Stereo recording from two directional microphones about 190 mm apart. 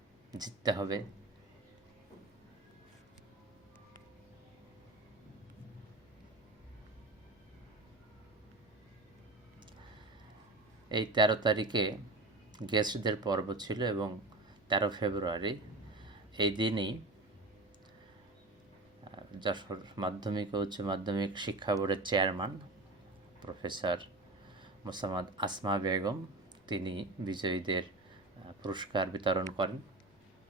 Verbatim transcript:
জিততে হবে। এই তেরো তারিখে গেস্টদের পর্ব ছিল এবং তেরো ফেব্রুয়ারি এই দিনই যশোর মাধ্যমিক ও উচ্চ মাধ্যমিক শিক্ষা বোর্ডের চেয়ারম্যান প্রফেসর মোসাম্মদ আসমা বেগম তিনি বিজয়ীদের পুরস্কার বিতরণ করেন।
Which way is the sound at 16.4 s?
25° right (ahead or behind).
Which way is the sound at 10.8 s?
25° right (ahead or behind).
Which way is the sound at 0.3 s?
20° right (ahead or behind).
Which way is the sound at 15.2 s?
25° right (ahead or behind).